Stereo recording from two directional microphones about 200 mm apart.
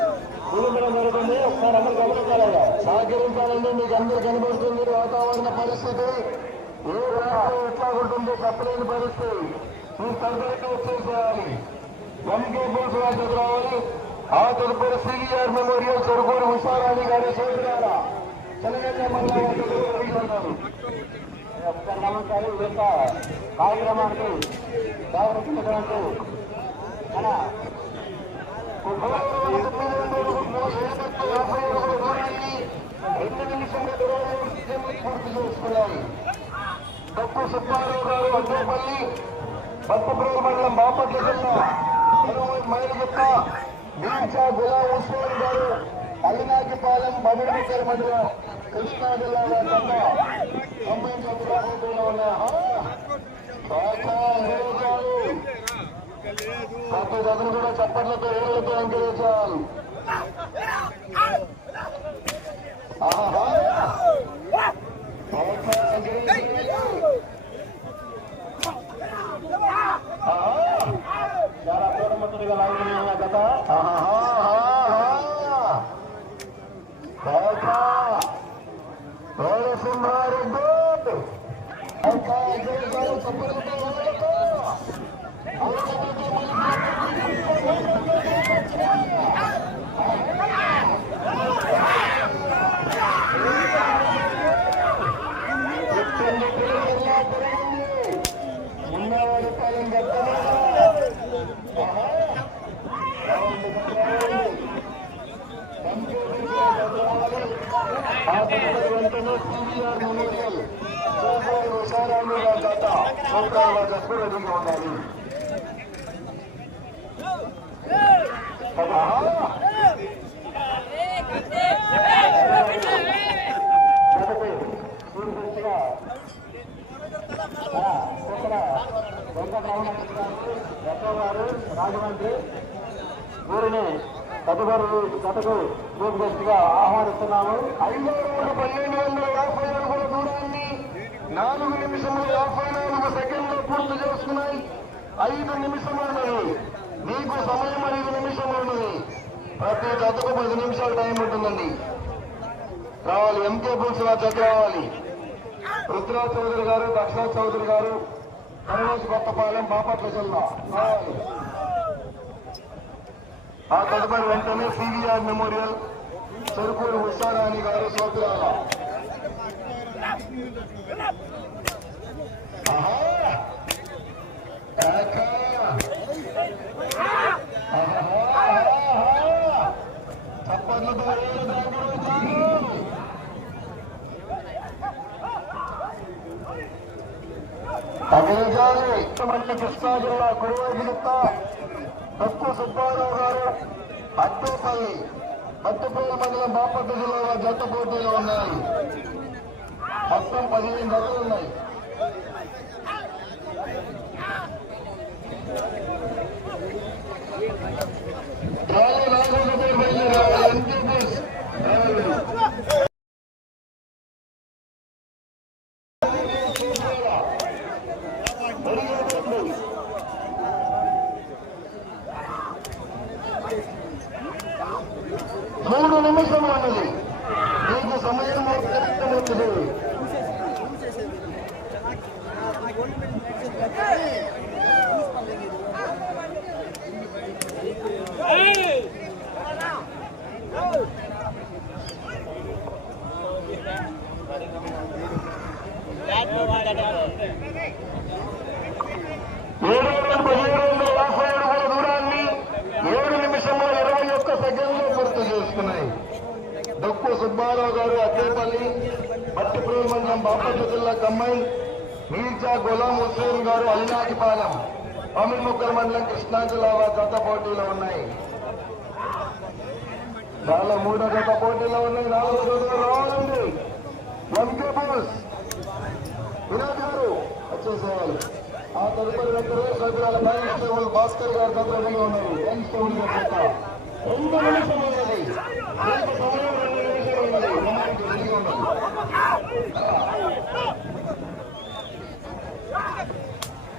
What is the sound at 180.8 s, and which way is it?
Vehicle, 35° right (ahead or behind).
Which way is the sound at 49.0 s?
25° right (ahead or behind).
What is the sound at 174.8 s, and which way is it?
Speech, 50° right (ahead or behind).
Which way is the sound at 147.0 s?
5° right (ahead or behind).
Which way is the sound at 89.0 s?
40° right (ahead or behind).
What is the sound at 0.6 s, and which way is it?
A man's voice, 30° right (ahead or behind).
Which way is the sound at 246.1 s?
35° left (ahead or behind).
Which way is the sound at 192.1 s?
20° right (ahead or behind).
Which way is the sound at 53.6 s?
20° right (ahead or behind).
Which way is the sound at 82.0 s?
Centre (ahead or behind).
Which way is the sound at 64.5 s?
15° left (ahead or behind).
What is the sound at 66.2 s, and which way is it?
Chatter, 55° right (ahead or behind).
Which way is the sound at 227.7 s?
15° right (ahead or behind).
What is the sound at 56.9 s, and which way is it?
A man's voice, 25° right (ahead or behind).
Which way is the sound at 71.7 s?
35° right (ahead or behind).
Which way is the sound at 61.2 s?
10° left (ahead or behind).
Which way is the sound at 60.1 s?
5° right (ahead or behind).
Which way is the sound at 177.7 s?
55° right (ahead or behind).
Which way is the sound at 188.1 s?
20° right (ahead or behind).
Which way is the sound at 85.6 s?
25° right (ahead or behind).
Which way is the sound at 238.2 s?
35° left (ahead or behind).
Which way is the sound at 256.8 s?
5° right (ahead or behind).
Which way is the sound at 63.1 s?
20° right (ahead or behind).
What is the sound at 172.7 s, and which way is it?
Chop, 40° right (ahead or behind).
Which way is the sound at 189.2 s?
10° right (ahead or behind).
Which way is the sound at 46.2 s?
15° right (ahead or behind).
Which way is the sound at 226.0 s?
20° right (ahead or behind).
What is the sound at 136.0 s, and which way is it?
A man's voice, 5° right (ahead or behind).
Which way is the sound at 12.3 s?
10° right (ahead or behind).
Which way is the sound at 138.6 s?
5° right (ahead or behind).